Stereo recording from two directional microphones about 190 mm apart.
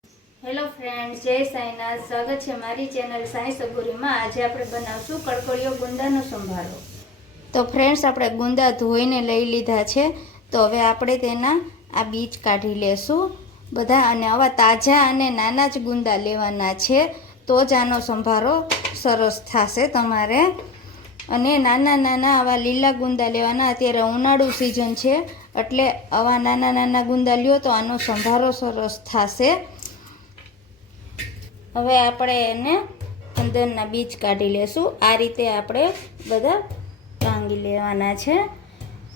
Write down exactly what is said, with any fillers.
Hello friends, जय साईनाथ। स्वागत है मारी चेनल साई सबूरी में। आज આપણે બનાવશું કડકડીયો ગુંદાનો સંભારો। તો ફ્રેન્ડ્સ, આપણે ગુંદા ધોઈને લઈ લીધા છે। તો હવે આપણે તેના આ બીજ કાઢી લેશું બધા, અને આવા તાજા અને નાના જ ગુંદા લેવાના છે, તો જ આનો સંભારો સરસ થશે તમારે। અને નાના નાના આવા લીલા ગુંદા લેવાના। અત્યારે ઉનાળુ સિઝન છે એટલે આવા નાના નાના ગુંદા લ્યો તો આનો સંભારો સરસ થશે। હવે આપણે એને અંદરના બીજ કાઢી લેશું। આ રીતે આપણે બધા ભાંગી લેવાના છે।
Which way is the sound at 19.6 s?
50° left (ahead or behind).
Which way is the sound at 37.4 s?
65° left (ahead or behind).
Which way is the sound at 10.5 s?
35° left (ahead or behind).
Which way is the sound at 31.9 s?
45° left (ahead or behind).